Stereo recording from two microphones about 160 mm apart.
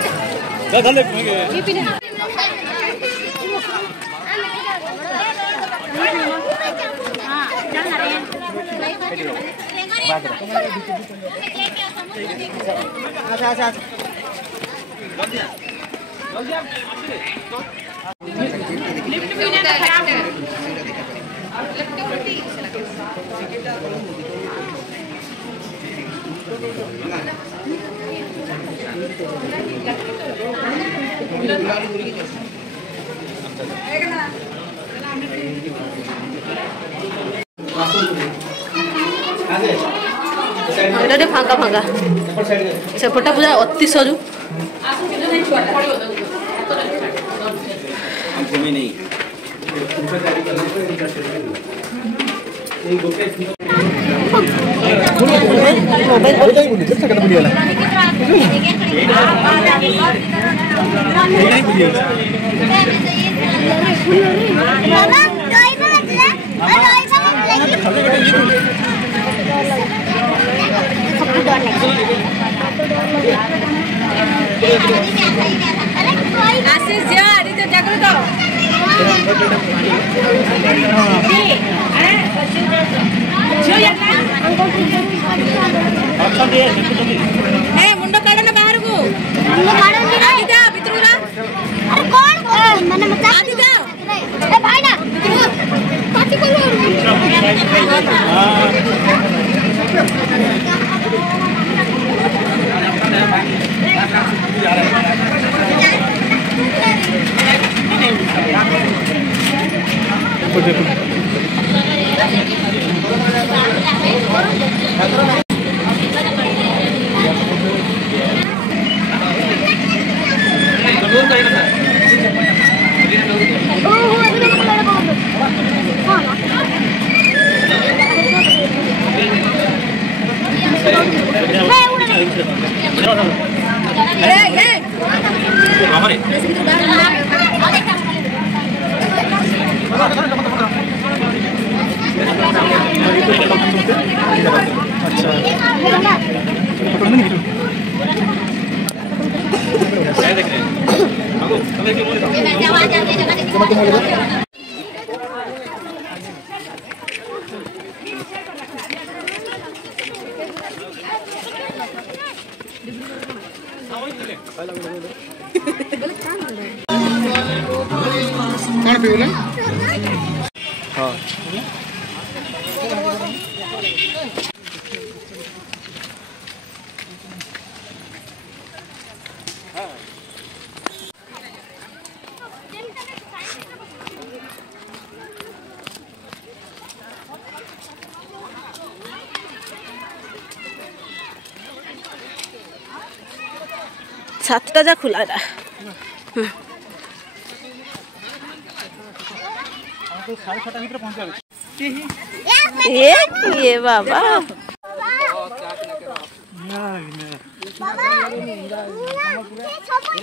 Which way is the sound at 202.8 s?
10° right (ahead or behind).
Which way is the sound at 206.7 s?
80° right.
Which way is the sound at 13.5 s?
40° left (ahead or behind).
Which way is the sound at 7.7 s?
15° right (ahead or behind).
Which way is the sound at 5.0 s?
30° left (ahead or behind).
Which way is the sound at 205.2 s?
5° right (ahead or behind).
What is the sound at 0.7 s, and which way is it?
Speech, 70° right (ahead or behind).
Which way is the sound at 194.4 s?
15° right (ahead or behind).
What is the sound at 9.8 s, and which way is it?
Chatter, 30° left (ahead or behind).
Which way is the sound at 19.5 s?
35° right (ahead or behind).